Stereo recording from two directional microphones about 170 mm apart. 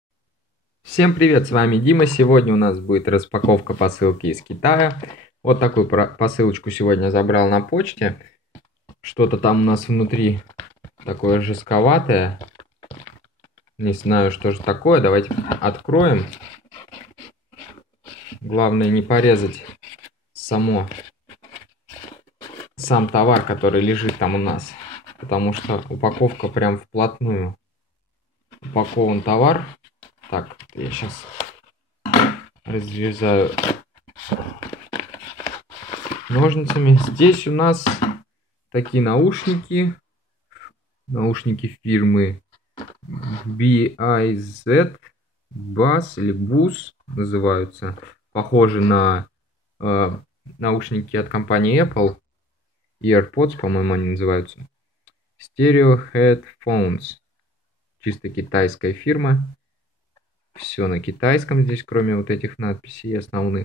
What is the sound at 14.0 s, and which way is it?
Speech, 45° left (ahead or behind).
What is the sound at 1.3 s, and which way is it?
Speech, 35° left (ahead or behind).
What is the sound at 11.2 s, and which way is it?
Speech, 35° left (ahead or behind).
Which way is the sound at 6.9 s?
50° left (ahead or behind).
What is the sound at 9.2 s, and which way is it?
Speech, 35° left (ahead or behind).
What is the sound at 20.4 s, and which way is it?
Speech, 55° left (ahead or behind).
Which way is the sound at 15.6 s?
50° left (ahead or behind).